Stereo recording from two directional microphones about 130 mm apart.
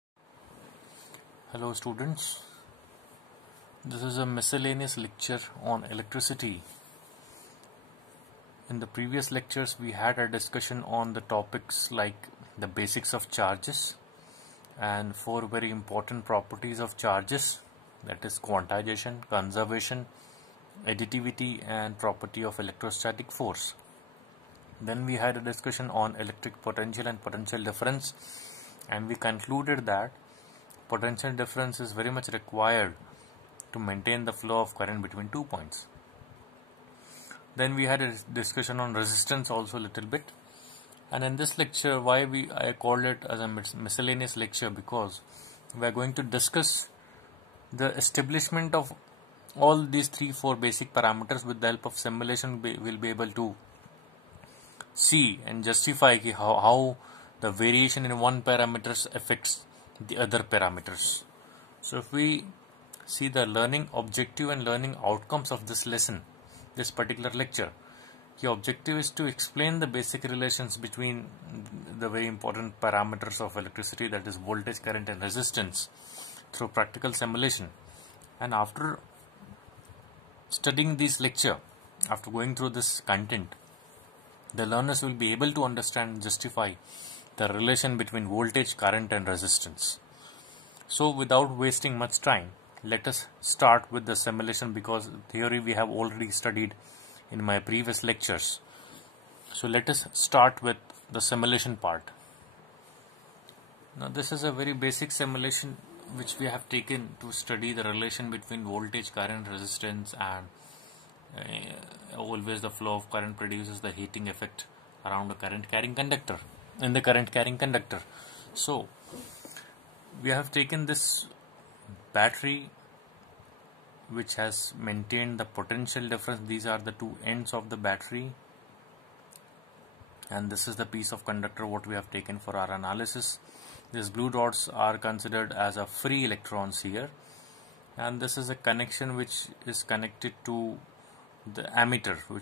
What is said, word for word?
Hello students, this is a miscellaneous lecture on electricity. In the previous lectures we had a discussion on the topics like the basics of charges and four very important properties of charges, that is quantization, conservation, additivity and property of electrostatic force. Then we had a discussion on electric potential and potential difference, and we concluded that potential difference is very much required to maintain the flow of current between two points. Then we had a discussion on resistance also a little bit, and in this lecture why we I called it as a miscellaneous lecture, because we are going to discuss the establishment of all these three four basic parameters. With the help of simulation we will be able to see and justify how, how the variation in one parameters affects the other parameters. So if we see the learning objective and learning outcomes of this lesson, this particular lecture, the objective is to explain the basic relations between the very important parameters of electricity, that is voltage, current and resistance, through practical simulation. And after studying this lecture, after going through this content, the learners will be able to understand and justify the relation between voltage, current and resistance. So without wasting much time, let us start with the simulation, because theory we have already studied in my previous lectures. So let us start with the simulation part. Now this is a very basic simulation which we have taken to study the relation between voltage, current, resistance, and uh, always the flow of current produces the heating effect around a current carrying conductor. in the current carrying conductor. So we have taken this battery which has maintained the potential difference. These are the two ends of the battery, and this is the piece of conductor what we have taken for our analysis. These blue dots are considered as a free electrons here, and this is a connection which is connected to the ammeter, which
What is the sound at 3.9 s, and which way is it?
Speech, 35° left (ahead or behind).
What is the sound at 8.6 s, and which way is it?
Speech, 25° left (ahead or behind).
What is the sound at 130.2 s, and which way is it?
Speech, 25° left (ahead or behind).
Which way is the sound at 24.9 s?
20° left (ahead or behind).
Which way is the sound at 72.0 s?
25° left (ahead or behind).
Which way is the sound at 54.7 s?
25° left (ahead or behind).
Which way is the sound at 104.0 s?
25° left (ahead or behind).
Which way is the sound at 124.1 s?
25° left (ahead or behind).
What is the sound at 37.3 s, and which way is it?
Speech, 20° left (ahead or behind).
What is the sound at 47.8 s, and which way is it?
Speech, 20° left (ahead or behind).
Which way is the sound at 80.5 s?
30° left (ahead or behind).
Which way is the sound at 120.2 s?
25° left (ahead or behind).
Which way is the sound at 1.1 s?
30° left (ahead or behind).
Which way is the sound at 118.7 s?
30° left (ahead or behind).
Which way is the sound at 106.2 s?
35° left (ahead or behind).